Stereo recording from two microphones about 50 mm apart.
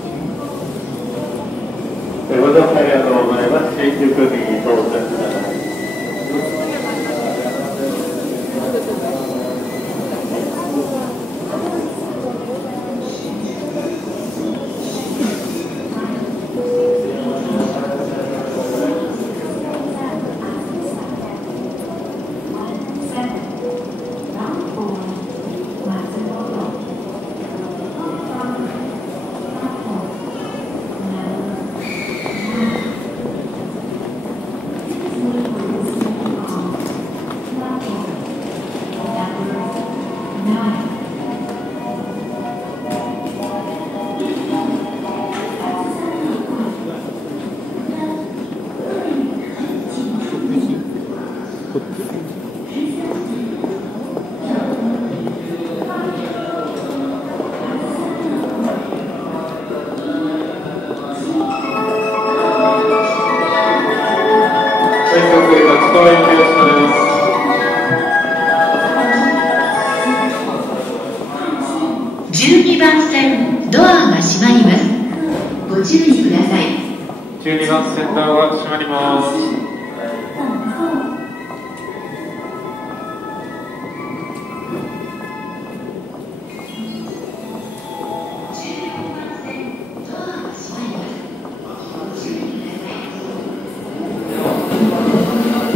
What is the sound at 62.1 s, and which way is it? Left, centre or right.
Music, left.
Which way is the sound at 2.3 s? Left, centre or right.
Centre.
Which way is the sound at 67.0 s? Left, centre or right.
Left.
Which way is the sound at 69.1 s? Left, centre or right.
Left.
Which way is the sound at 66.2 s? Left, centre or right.
Left.